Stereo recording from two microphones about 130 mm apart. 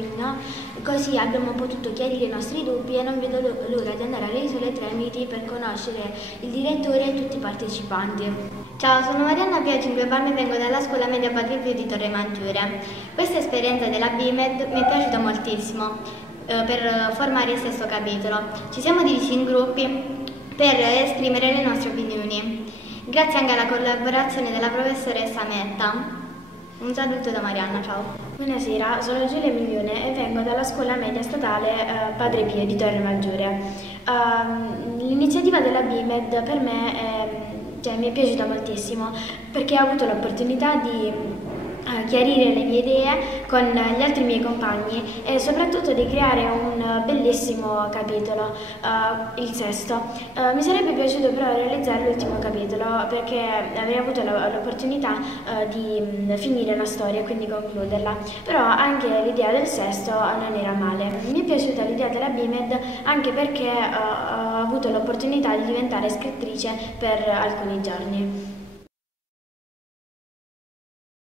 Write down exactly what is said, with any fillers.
Così abbiamo potuto chiarire i nostri dubbi e non vedo l'ora di andare alle Isole Tremiti per conoscere il direttore e tutti i partecipanti. Ciao, sono Marianna Piaggio in Global e vengo dalla scuola media Padre Pio di Torre Maggiore. Questa esperienza della B I M E D mi è piaciuta moltissimo eh, per formare il sesto capitolo. Ci siamo divisi in gruppi per esprimere le nostre opinioni, grazie anche alla collaborazione della professoressa Metta. Un saluto da Marianna, ciao. Buonasera, sono Giulia Miglione e vengo dalla scuola media statale eh, Padre Pio di Torre Maggiore. Uh, l'iniziativa della B I M E D per me è, cioè, mi è piaciuta moltissimo perché ho avuto l'opportunità di uh, chiarire le mie idee con gli altri miei compagni e soprattutto di creare un bellissimo capitolo, uh, il sesto. Uh, mi sarebbe piaciuto però realizzare l'ultimo capitolo perché avrei avuto l'opportunità uh, di finire la storia e quindi concluderla, però anche l'idea del sesto non era male. Mi è piaciuta l'idea della B I M E D anche perché uh, ho avuto l'opportunità di diventare scrittrice per alcuni giorni.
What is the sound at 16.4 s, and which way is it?
A woman's voice, 55° left (ahead or behind).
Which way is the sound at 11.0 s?
55° left (ahead or behind).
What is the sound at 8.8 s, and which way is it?
A woman's voice, 60° left (ahead or behind).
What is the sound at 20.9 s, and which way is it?
A woman's voice, 55° left (ahead or behind).